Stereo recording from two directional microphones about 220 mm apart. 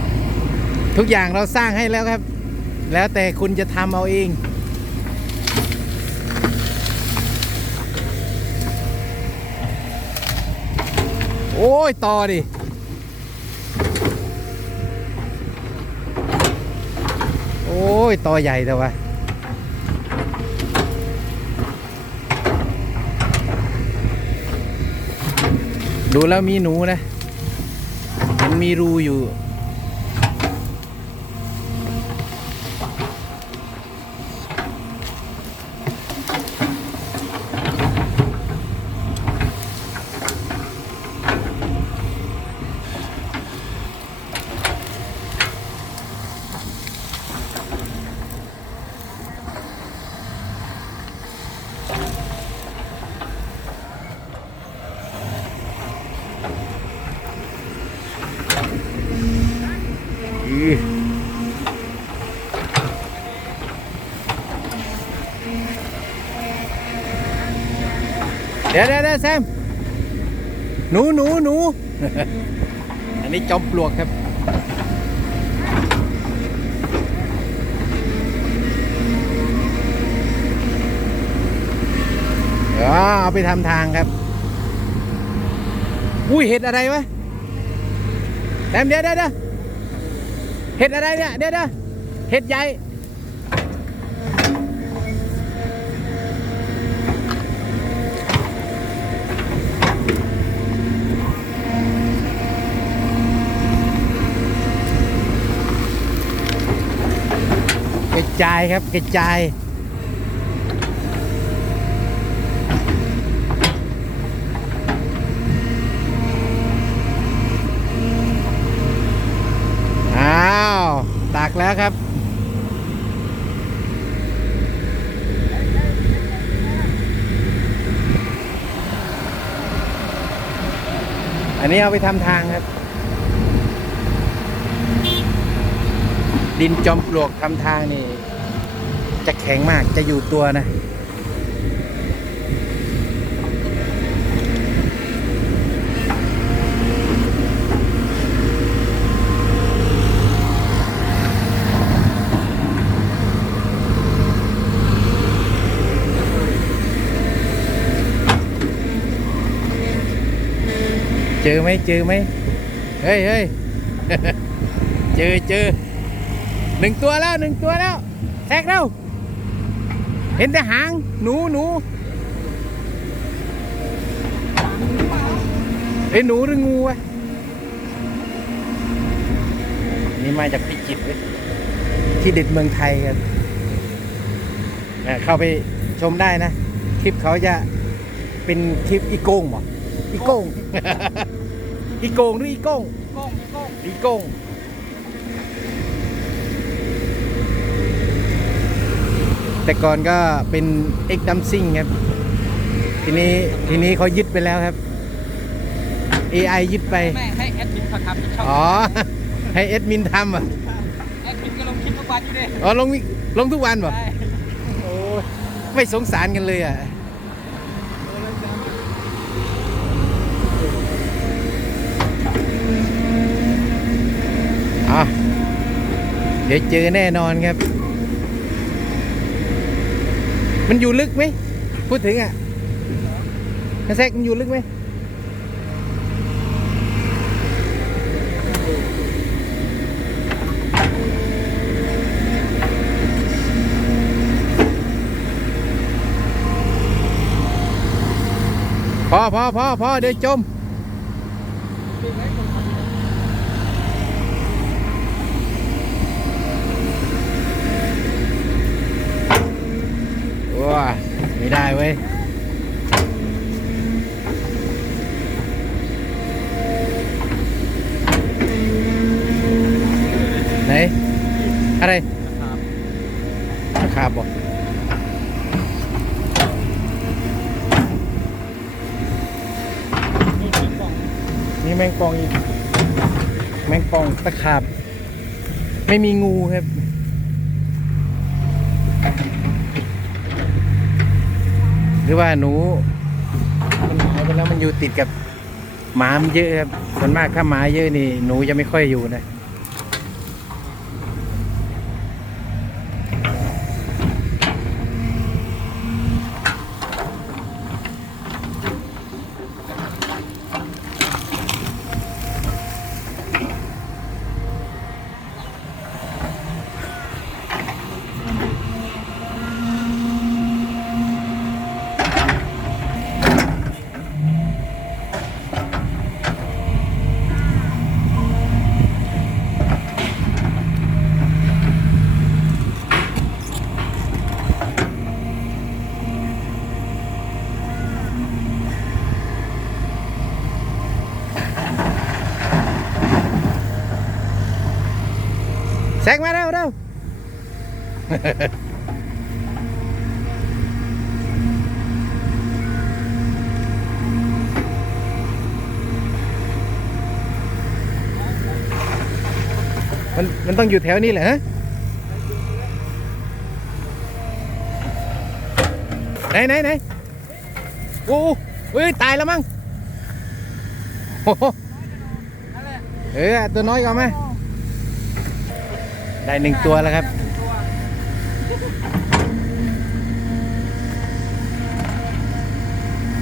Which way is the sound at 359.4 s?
40° right (ahead or behind).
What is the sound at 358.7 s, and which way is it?
Vehicle, 30° right (ahead or behind).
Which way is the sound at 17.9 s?
Centre (ahead or behind).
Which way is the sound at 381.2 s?
60° right (ahead or behind).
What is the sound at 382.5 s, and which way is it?
Vehicle, 45° right (ahead or behind).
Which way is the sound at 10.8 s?
5° left (ahead or behind).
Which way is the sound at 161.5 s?
5° left (ahead or behind).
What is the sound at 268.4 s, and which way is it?
Vehicle, 55° right (ahead or behind).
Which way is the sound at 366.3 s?
Centre (ahead or behind).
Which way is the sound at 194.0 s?
5° right (ahead or behind).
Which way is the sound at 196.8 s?
55° right (ahead or behind).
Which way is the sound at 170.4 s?
10° right (ahead or behind).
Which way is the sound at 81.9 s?
40° right (ahead or behind).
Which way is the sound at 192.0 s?
10° right (ahead or behind).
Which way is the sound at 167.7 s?
10° right (ahead or behind).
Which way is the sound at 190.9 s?
5° right (ahead or behind).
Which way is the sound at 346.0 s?
Centre (ahead or behind).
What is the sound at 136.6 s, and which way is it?
Speech, centre (ahead or behind).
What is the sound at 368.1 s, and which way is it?
Speech, centre (ahead or behind).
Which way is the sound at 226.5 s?
Centre (ahead or behind).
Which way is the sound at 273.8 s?
Centre (ahead or behind).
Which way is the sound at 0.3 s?
40° right (ahead or behind).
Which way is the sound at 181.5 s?
60° right (ahead or behind).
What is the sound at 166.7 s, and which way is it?
Speech, centre (ahead or behind).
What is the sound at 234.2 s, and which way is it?
Speech, 15° left (ahead or behind).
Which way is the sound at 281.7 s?
15° left (ahead or behind).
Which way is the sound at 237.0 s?
40° right (ahead or behind).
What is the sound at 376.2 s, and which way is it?
Speech, centre (ahead or behind).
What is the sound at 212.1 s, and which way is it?
Vehicle, 15° left (ahead or behind).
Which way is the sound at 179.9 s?
55° right (ahead or behind).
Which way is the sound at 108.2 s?
10° right (ahead or behind).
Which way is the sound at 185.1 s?
10° right (ahead or behind).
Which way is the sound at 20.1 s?
5° right (ahead or behind).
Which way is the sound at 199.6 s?
5° right (ahead or behind).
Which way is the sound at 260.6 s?
5° right (ahead or behind).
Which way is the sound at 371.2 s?
5° right (ahead or behind).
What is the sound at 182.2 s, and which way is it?
Speech, 15° right (ahead or behind).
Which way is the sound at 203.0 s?
10° right (ahead or behind).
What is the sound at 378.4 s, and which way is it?
Vehicle, 60° right (ahead or behind).